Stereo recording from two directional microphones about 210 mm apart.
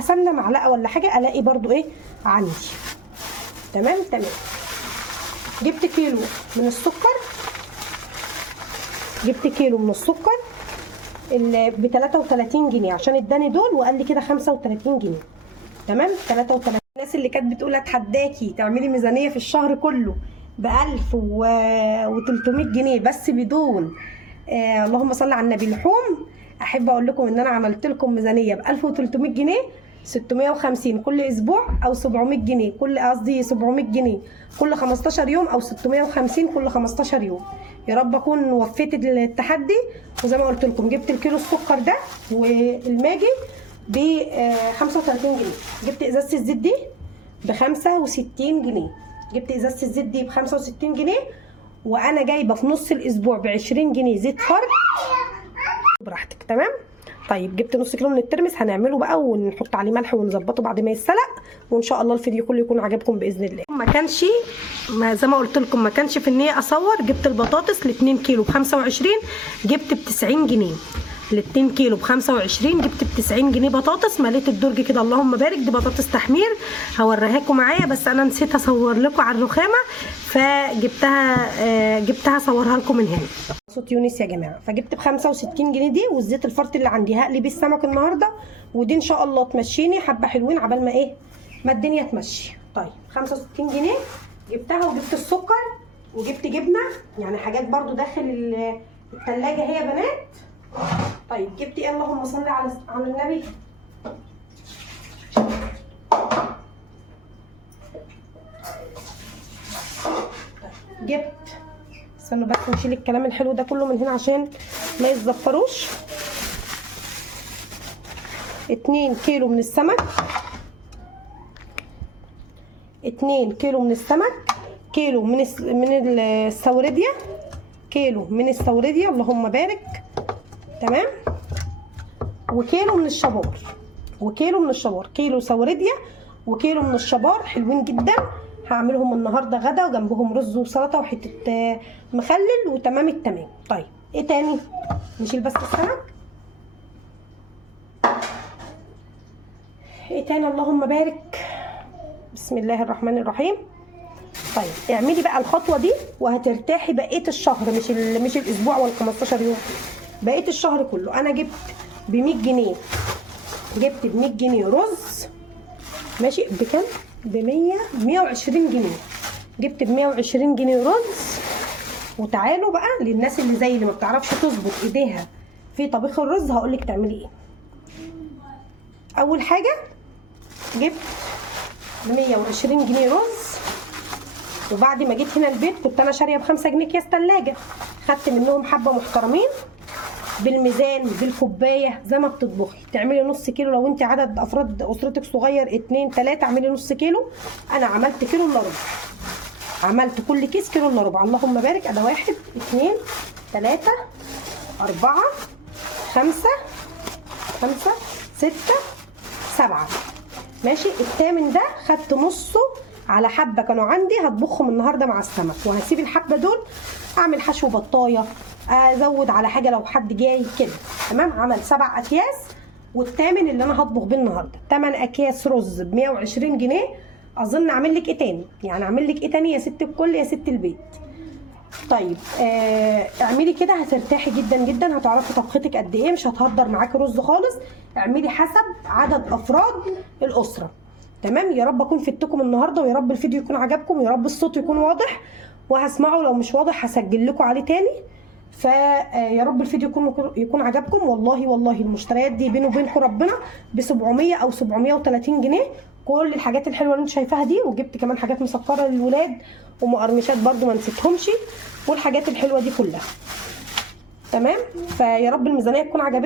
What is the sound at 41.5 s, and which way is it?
Speech, 55° right (ahead or behind).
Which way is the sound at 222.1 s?
45° right (ahead or behind).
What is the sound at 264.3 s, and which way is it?
A woman's voice, 45° right (ahead or behind).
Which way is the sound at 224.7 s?
35° right (ahead or behind).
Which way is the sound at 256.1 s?
25° right (ahead or behind).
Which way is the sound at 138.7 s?
25° right (ahead or behind).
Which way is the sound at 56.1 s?
10° right (ahead or behind).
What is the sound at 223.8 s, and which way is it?
A woman's voice, 50° right (ahead or behind).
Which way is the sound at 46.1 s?
50° right (ahead or behind).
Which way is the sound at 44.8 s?
40° right (ahead or behind).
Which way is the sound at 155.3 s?
5° right (ahead or behind).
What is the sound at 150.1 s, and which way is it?
Speech, 25° right (ahead or behind).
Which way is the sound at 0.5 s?
45° right (ahead or behind).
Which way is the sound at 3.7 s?
50° right (ahead or behind).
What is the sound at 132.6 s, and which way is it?
Speech, 15° right (ahead or behind).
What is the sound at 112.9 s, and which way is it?
Speech, 25° right (ahead or behind).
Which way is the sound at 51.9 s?
50° right (ahead or behind).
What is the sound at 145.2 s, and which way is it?
Speech, 30° right (ahead or behind).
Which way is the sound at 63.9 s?
15° left (ahead or behind).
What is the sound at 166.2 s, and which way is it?
Speech, 15° right (ahead or behind).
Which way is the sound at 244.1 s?
25° right (ahead or behind).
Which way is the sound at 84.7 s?
45° right (ahead or behind).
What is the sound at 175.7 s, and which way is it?
Speech, 20° right (ahead or behind).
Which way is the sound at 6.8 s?
50° right (ahead or behind).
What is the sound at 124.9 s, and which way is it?
A woman's voice, 35° right (ahead or behind).